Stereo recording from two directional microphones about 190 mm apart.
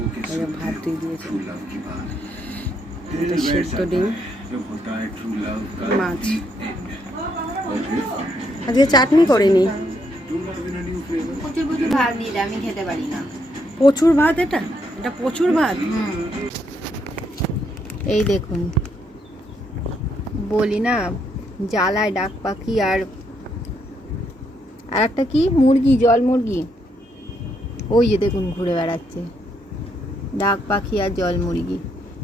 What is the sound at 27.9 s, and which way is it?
Speech, 25° left (ahead or behind).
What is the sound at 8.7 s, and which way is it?
A woman's voice, 20° left (ahead or behind).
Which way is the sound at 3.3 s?
Centre (ahead or behind).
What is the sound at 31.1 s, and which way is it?
Speech, 20° left (ahead or behind).